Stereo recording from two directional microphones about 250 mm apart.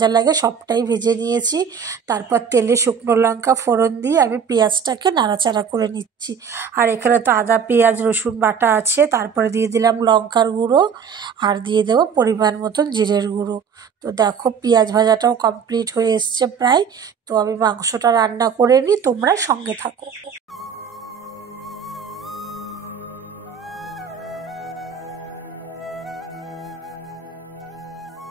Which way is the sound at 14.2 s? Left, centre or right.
Centre.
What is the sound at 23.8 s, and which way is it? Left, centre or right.
Music, centre.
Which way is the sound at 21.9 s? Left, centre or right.
Centre.